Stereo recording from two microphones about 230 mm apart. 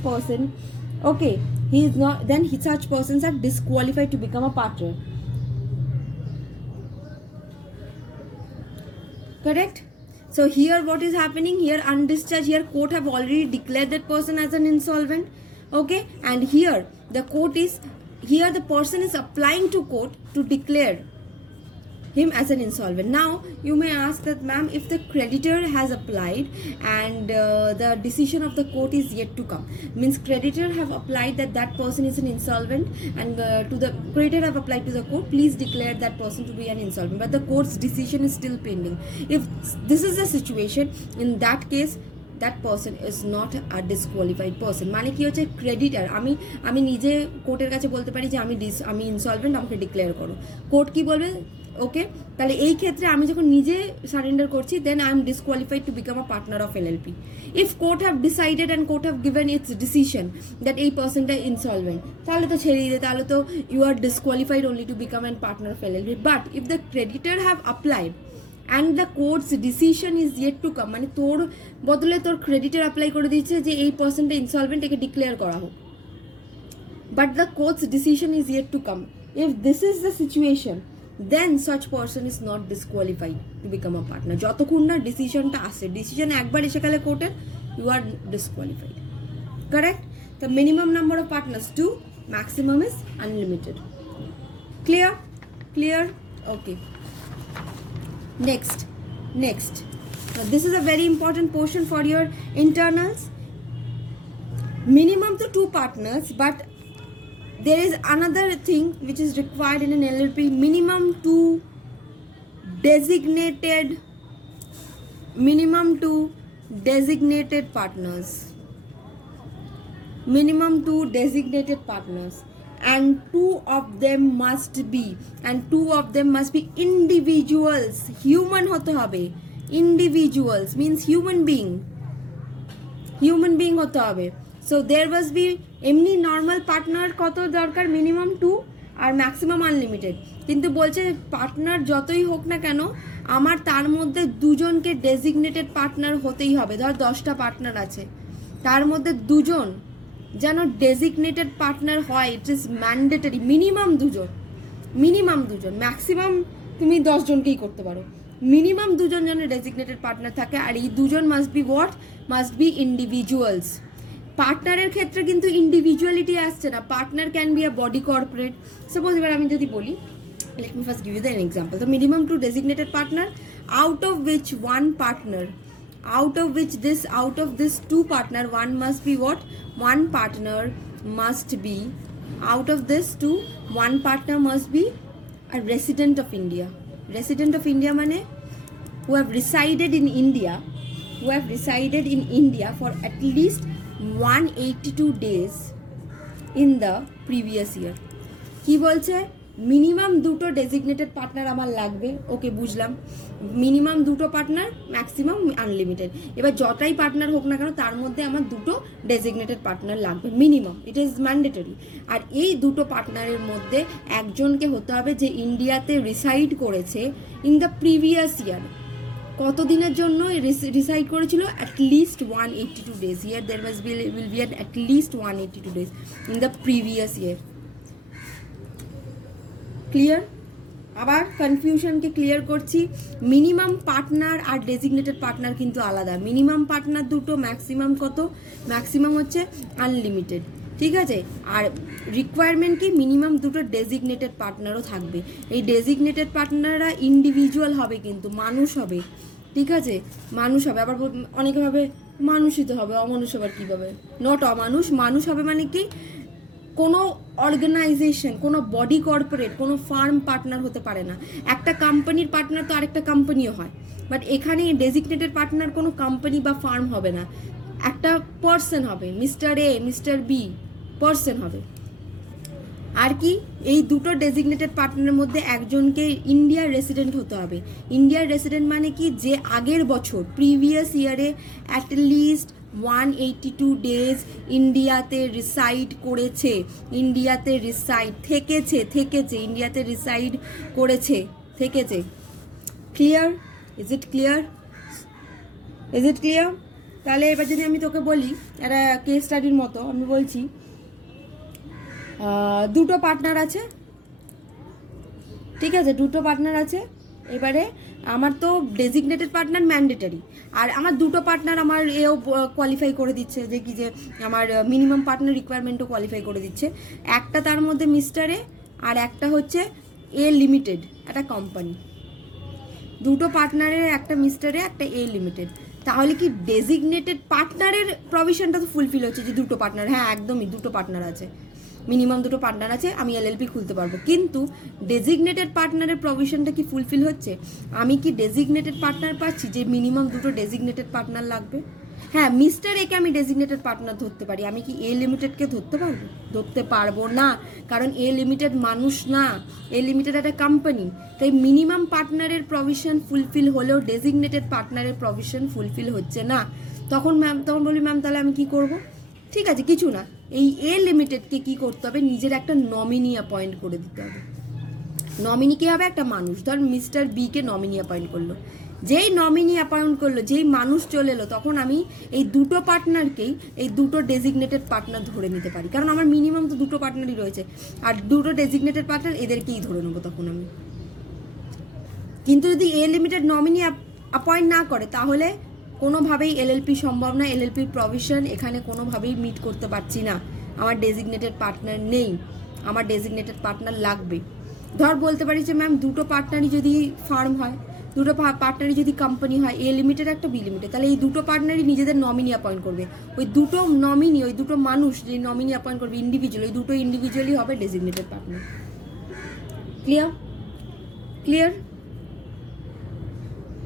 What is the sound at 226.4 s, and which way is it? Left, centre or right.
A woman's voice, right.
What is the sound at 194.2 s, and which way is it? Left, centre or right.
A woman's voice, right.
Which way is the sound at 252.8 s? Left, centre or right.
Right.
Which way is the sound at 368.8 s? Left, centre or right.
Right.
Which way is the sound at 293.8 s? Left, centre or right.
Right.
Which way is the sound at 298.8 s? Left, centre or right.
Right.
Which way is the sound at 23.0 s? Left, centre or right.
Right.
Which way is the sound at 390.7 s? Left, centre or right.
Right.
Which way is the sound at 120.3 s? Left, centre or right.
Right.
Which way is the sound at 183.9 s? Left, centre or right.
Right.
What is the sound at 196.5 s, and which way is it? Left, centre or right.
A woman's voice, right.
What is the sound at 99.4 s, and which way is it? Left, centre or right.
A woman's voice, right.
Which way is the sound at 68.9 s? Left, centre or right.
Right.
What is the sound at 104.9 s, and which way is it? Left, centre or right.
A woman's voice, right.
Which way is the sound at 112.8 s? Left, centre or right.
Right.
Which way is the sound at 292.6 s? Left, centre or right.
Right.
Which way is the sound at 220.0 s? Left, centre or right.
Right.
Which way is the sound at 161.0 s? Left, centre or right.
Right.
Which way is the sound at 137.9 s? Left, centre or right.
Right.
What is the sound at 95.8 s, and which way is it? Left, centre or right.
A woman's voice, right.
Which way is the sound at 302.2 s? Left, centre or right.
Right.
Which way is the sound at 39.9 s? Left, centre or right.
Right.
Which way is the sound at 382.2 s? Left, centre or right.
Right.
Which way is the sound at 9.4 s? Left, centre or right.
Right.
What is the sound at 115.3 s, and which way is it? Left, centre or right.
A woman's voice, right.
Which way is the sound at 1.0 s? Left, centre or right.
Right.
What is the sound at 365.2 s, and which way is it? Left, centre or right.
A woman's voice, right.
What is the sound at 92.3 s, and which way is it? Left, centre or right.
A woman's voice, right.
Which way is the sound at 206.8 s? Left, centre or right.
Right.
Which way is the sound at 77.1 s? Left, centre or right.
Right.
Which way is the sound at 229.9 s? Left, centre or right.
Right.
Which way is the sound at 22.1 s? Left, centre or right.
Right.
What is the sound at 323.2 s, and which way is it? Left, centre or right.
A woman's voice, right.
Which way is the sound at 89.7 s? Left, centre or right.
Right.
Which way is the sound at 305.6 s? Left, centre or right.
Right.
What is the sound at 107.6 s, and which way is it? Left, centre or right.
A woman's voice, right.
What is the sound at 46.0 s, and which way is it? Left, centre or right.
A woman's voice, right.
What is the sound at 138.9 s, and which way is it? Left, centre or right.
A woman's voice, right.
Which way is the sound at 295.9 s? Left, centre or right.
Right.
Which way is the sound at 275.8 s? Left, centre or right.
Right.